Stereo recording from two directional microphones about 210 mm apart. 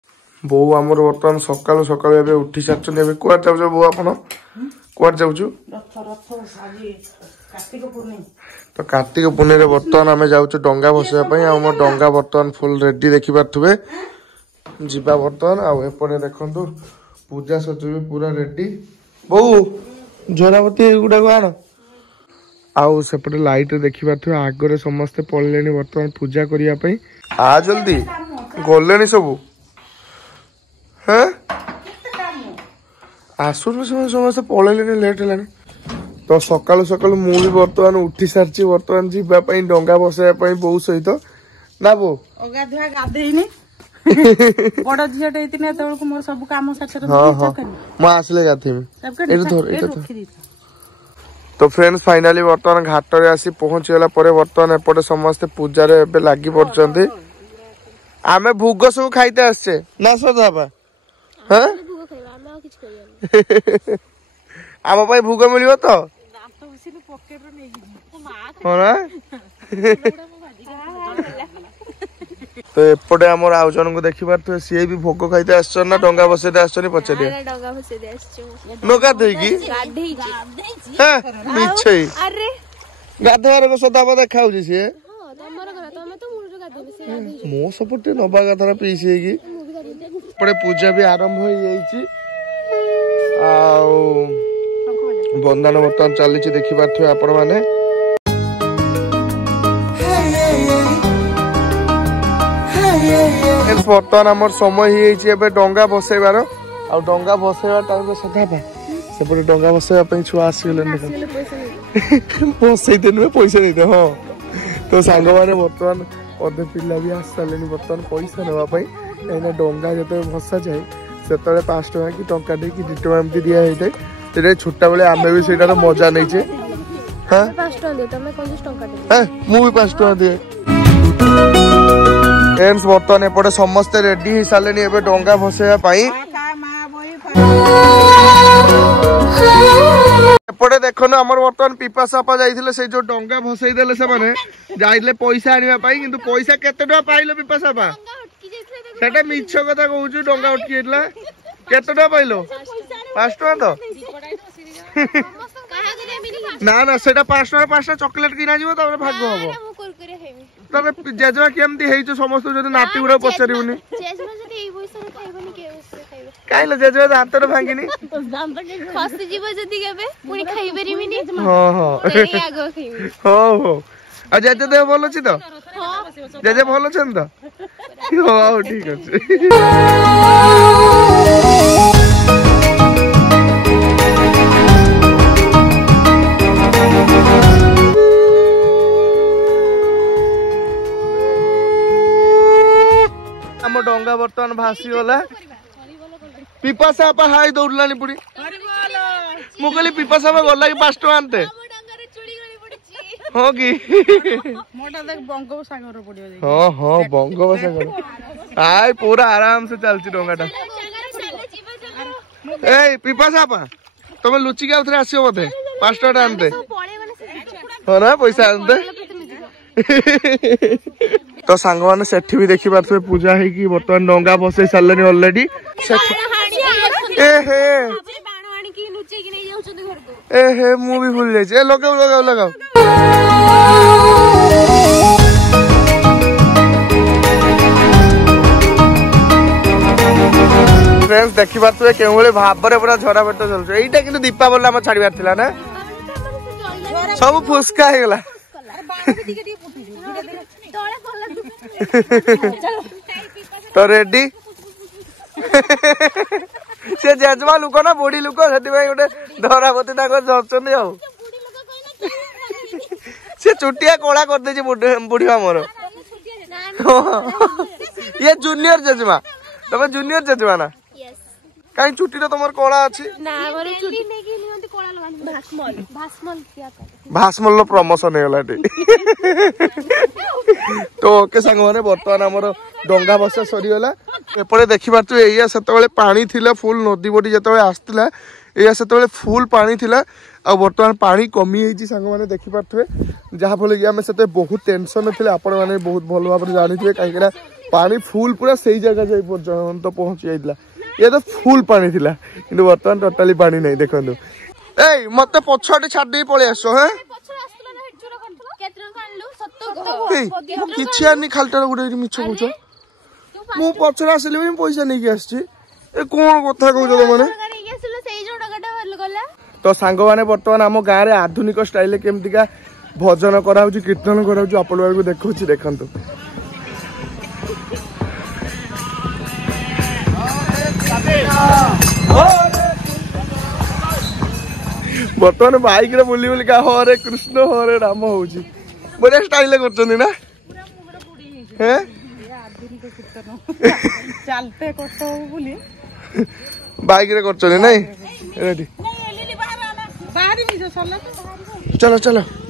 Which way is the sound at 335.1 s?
10° right (ahead or behind).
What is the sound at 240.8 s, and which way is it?
Speech, 10° right (ahead or behind).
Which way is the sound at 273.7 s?
25° left (ahead or behind).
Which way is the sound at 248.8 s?
15° right (ahead or behind).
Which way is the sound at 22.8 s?
10° right (ahead or behind).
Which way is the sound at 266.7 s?
25° right (ahead or behind).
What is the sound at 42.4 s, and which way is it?
Speech, 45° right (ahead or behind).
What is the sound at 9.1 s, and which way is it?
Speech, 25° right (ahead or behind).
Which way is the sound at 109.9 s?
20° right (ahead or behind).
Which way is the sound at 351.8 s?
30° right (ahead or behind).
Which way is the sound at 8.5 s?
10° right (ahead or behind).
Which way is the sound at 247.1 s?
Centre (ahead or behind).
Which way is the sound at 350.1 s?
50° right (ahead or behind).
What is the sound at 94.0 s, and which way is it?
Speech, 65° left (ahead or behind).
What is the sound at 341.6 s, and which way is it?
Speech, centre (ahead or behind).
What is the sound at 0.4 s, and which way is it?
Speech, 5° right (ahead or behind).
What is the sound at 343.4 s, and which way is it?
Speech, 15° right (ahead or behind).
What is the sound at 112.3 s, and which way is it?
Speech, 30° right (ahead or behind).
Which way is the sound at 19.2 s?
30° right (ahead or behind).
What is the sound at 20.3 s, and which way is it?
A man's voice, 40° right (ahead or behind).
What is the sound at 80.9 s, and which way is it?
A man's voice, 5° left (ahead or behind).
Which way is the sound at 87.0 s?
45° right (ahead or behind).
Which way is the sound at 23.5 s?
Centre (ahead or behind).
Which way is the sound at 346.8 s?
15° right (ahead or behind).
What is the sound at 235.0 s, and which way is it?
Music, centre (ahead or behind).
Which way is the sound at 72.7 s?
5° right (ahead or behind).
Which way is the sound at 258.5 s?
10° right (ahead or behind).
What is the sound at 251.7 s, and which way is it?
Speech, 15° right (ahead or behind).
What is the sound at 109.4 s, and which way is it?
Speech, 40° right (ahead or behind).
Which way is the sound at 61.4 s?
25° right (ahead or behind).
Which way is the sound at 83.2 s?
40° right (ahead or behind).